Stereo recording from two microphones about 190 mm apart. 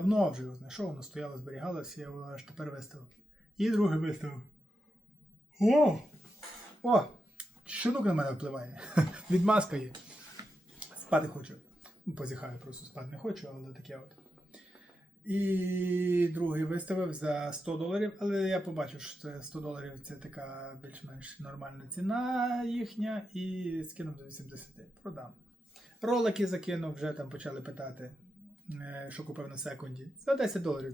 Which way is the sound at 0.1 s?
5° right (ahead or behind).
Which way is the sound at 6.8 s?
5° right (ahead or behind).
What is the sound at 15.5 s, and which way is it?
Speech, 10° right (ahead or behind).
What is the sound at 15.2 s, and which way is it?
Speech, 10° right (ahead or behind).